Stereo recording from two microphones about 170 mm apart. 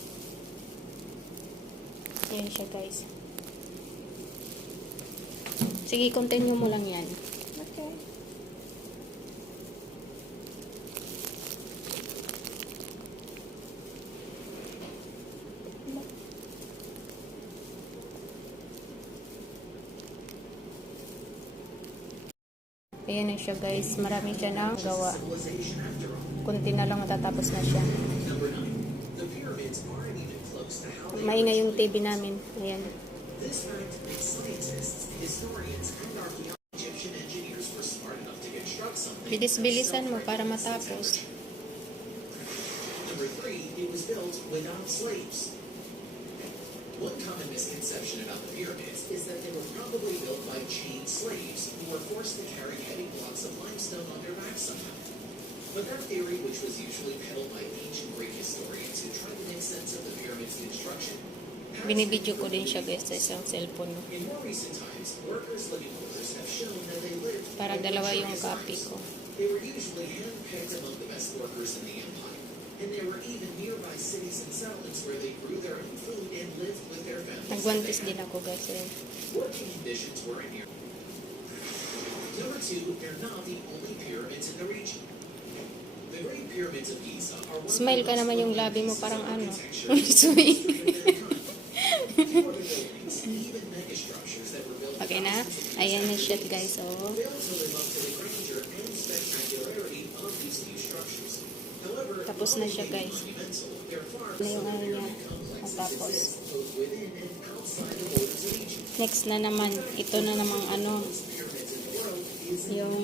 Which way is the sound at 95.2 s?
25° left (ahead or behind).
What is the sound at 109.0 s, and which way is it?
Speech, 30° left (ahead or behind).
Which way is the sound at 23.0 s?
15° left (ahead or behind).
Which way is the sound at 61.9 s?
20° left (ahead or behind).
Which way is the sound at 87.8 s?
20° left (ahead or behind).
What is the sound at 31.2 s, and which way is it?
A woman's voice, 10° left (ahead or behind).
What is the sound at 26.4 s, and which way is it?
A woman's voice, 15° left (ahead or behind).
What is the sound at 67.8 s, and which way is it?
A woman's voice, 25° left (ahead or behind).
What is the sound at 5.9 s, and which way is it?
A woman's voice, 35° left (ahead or behind).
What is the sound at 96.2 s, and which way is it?
A woman's voice, 45° left (ahead or behind).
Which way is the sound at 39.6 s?
20° left (ahead or behind).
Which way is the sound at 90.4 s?
20° left (ahead or behind).